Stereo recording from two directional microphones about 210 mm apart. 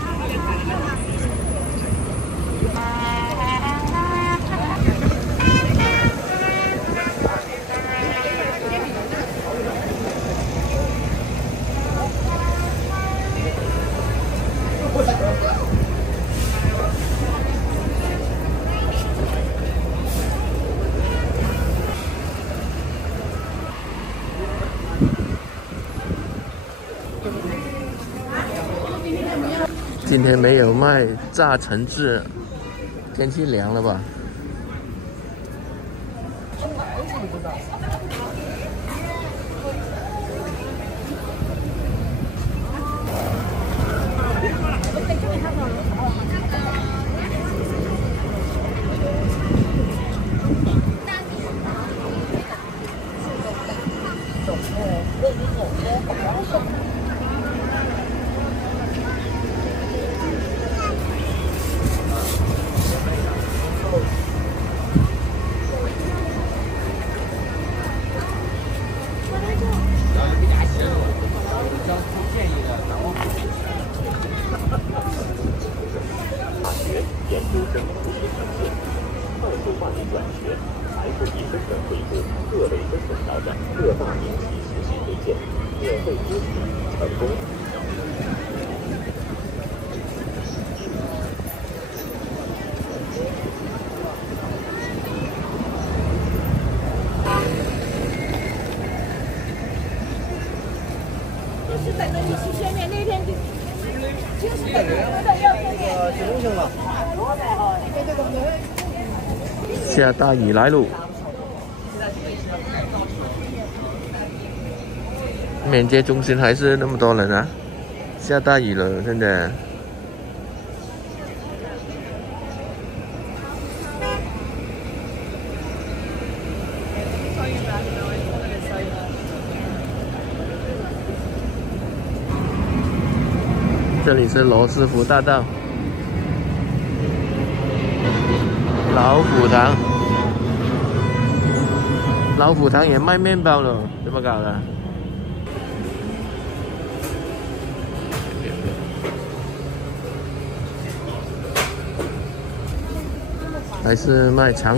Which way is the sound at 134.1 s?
15° left (ahead or behind).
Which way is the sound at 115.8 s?
5° left (ahead or behind).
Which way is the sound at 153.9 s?
15° left (ahead or behind).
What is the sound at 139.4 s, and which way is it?
Speech, centre (ahead or behind).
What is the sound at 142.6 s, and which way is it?
Speech, 15° left (ahead or behind).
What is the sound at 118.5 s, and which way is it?
Speech, 20° right (ahead or behind).